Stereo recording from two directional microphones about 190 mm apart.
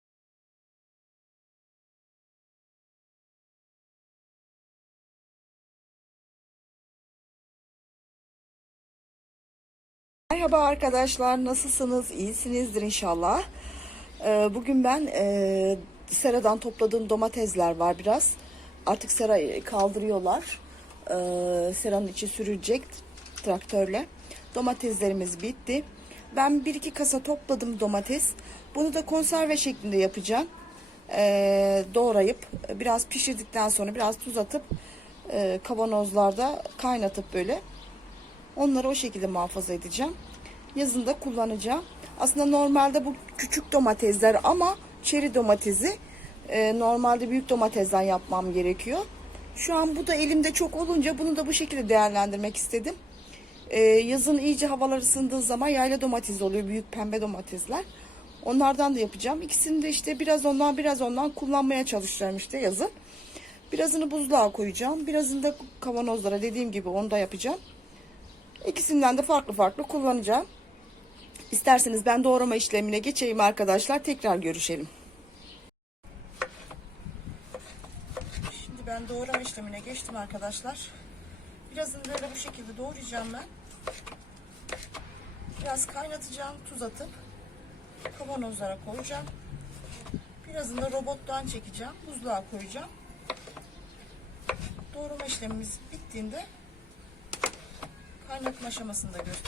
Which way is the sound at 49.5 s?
10° right (ahead or behind).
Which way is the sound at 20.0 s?
20° right (ahead or behind).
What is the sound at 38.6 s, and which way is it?
A woman's voice, 5° right (ahead or behind).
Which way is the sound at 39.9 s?
5° right (ahead or behind).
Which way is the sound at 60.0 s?
5° right (ahead or behind).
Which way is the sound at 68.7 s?
Centre (ahead or behind).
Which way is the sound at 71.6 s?
10° right (ahead or behind).